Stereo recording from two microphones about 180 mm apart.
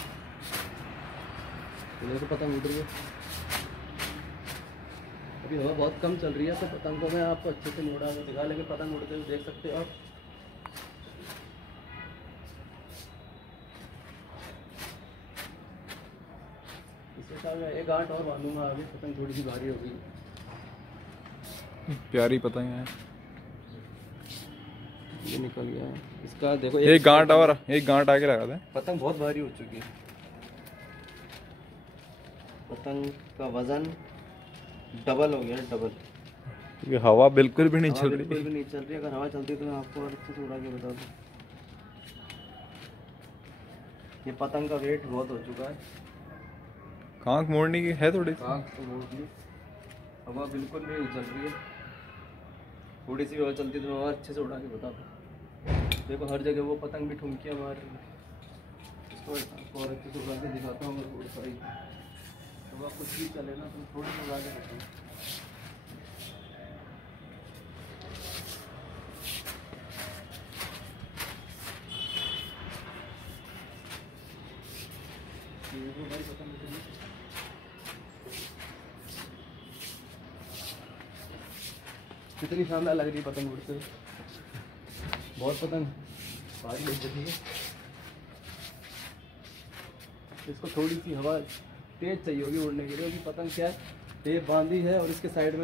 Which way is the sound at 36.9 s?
15° left (ahead or behind).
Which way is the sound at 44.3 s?
5° right (ahead or behind).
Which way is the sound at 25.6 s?
25° left (ahead or behind).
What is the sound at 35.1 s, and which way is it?
A man's voice, 5° left (ahead or behind).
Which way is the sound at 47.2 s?
Centre (ahead or behind).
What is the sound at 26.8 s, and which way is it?
A man's voice, 5° right (ahead or behind).